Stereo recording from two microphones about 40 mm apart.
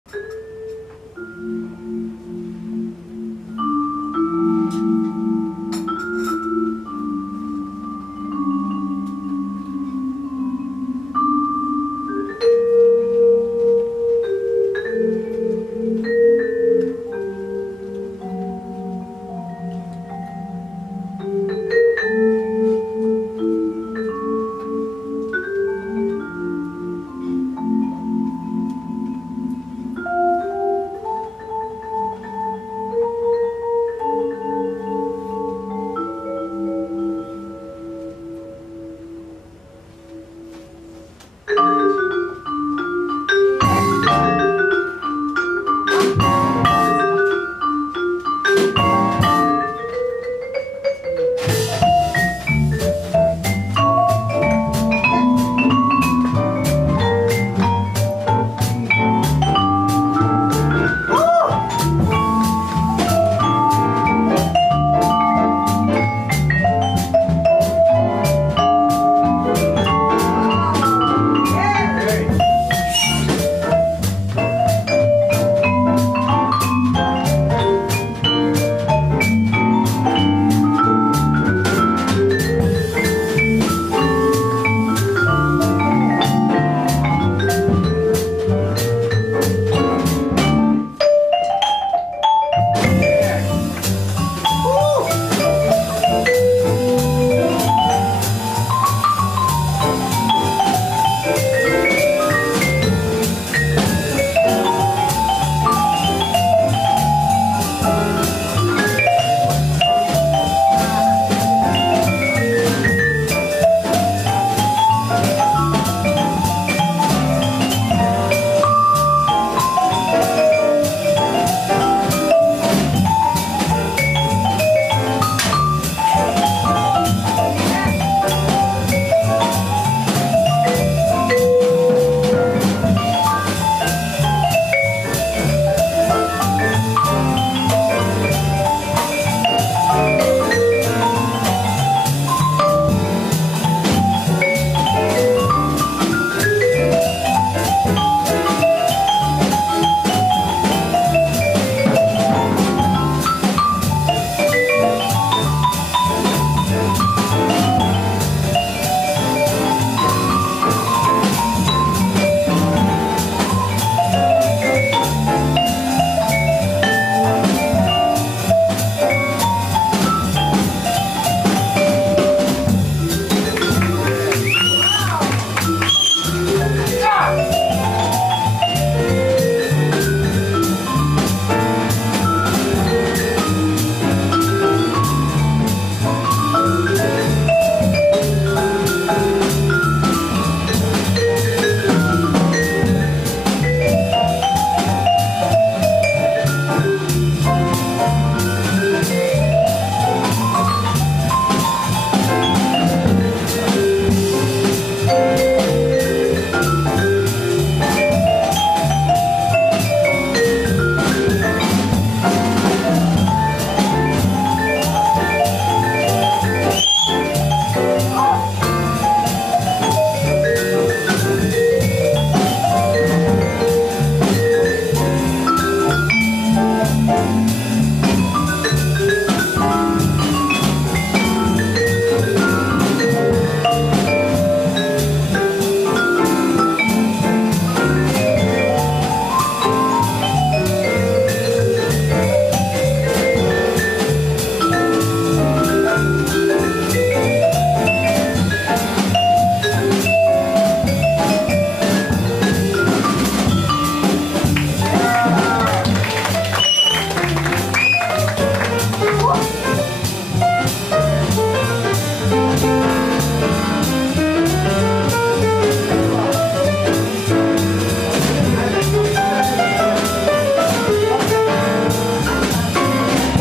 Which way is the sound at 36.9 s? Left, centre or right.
Centre.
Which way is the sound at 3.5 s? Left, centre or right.
Centre.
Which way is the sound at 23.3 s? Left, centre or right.
Centre.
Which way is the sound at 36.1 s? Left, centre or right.
Centre.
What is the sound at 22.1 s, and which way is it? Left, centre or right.
Music, centre.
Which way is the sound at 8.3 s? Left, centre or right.
Centre.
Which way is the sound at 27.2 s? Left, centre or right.
Centre.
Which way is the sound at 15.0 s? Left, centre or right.
Centre.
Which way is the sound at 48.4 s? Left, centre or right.
Centre.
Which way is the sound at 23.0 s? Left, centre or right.
Centre.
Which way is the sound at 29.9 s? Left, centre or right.
Centre.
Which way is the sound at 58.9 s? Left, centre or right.
Centre.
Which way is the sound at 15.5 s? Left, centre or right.
Centre.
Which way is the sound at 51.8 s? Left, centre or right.
Centre.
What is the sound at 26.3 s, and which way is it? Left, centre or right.
Music, centre.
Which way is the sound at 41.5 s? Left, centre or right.
Centre.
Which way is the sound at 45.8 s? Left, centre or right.
Centre.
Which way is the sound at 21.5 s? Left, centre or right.
Centre.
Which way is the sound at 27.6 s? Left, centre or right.
Centre.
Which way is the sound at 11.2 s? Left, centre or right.
Centre.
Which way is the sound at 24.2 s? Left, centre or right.
Centre.